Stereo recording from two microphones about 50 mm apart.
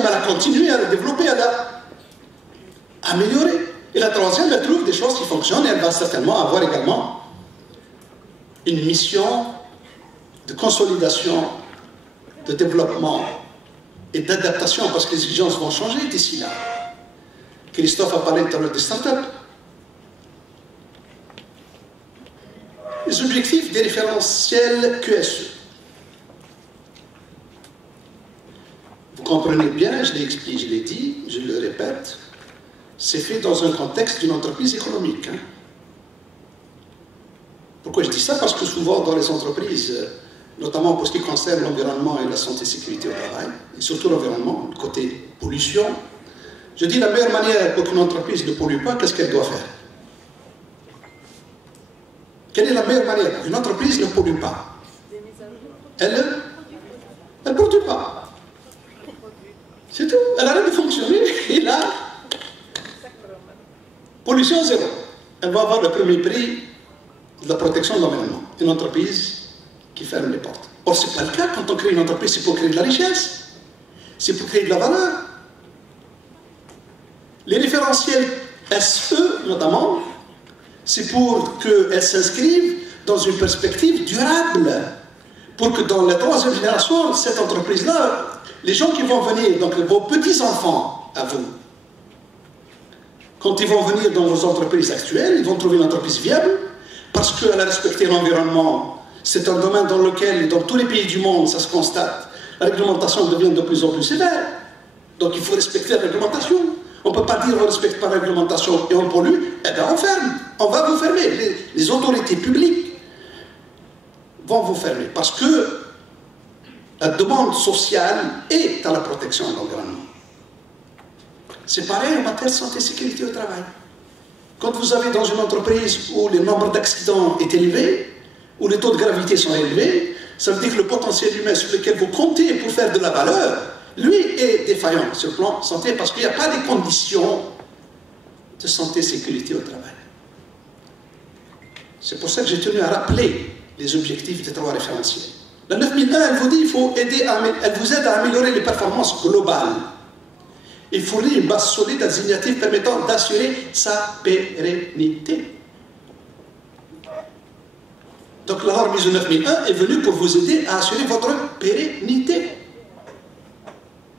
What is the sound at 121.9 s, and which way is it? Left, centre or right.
A man's voice, centre.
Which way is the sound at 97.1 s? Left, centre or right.
Centre.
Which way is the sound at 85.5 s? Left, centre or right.
Centre.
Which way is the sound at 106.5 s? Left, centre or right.
Centre.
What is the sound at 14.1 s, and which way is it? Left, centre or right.
A man's voice, centre.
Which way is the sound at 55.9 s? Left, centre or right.
Centre.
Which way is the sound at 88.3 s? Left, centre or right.
Centre.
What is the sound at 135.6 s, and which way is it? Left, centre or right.
A man's voice, centre.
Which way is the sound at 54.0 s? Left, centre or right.
Centre.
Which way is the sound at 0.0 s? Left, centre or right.
Centre.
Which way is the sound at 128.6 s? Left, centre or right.
Centre.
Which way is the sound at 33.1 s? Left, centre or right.
Centre.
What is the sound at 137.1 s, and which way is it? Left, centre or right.
Speech, centre.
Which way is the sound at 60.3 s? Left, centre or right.
Centre.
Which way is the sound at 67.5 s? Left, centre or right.
Centre.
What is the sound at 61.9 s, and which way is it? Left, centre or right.
Tap, centre.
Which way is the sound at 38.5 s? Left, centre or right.
Centre.